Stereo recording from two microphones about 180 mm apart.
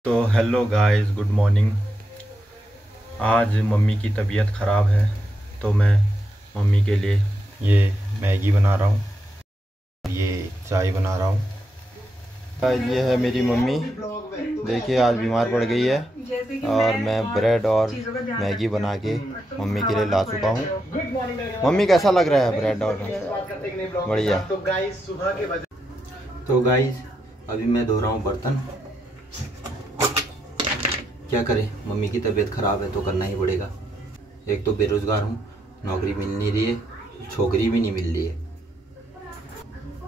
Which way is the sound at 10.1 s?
15° right (ahead or behind).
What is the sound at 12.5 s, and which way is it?
Speech, centre (ahead or behind).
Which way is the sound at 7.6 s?
10° right (ahead or behind).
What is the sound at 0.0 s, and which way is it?
Speech, 5° left (ahead or behind).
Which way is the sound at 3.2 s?
5° left (ahead or behind).